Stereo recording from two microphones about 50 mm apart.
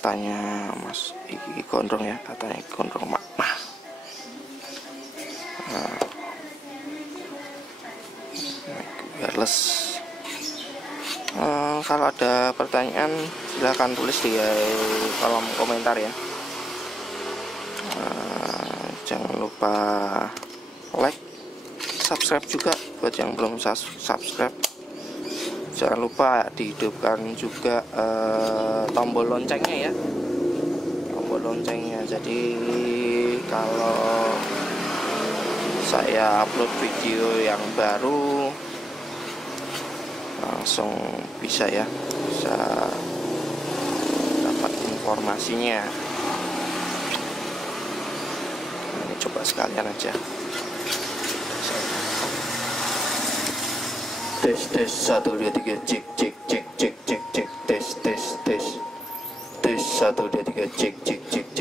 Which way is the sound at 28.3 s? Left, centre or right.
Centre.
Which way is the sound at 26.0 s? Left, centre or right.
Centre.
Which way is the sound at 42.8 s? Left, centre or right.
Centre.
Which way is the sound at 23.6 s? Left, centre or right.
Left.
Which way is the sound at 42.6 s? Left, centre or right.
Left.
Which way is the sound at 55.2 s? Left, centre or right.
Centre.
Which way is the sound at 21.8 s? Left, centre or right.
Centre.